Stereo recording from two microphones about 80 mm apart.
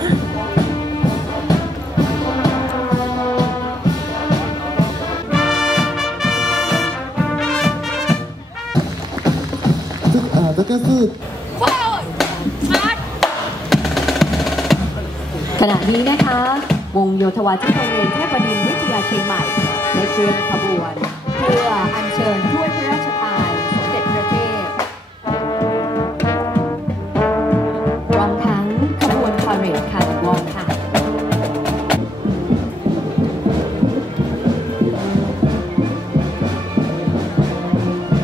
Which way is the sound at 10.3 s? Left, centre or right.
Right.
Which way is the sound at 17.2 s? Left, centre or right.
Left.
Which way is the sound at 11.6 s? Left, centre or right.
Centre.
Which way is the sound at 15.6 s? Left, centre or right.
Left.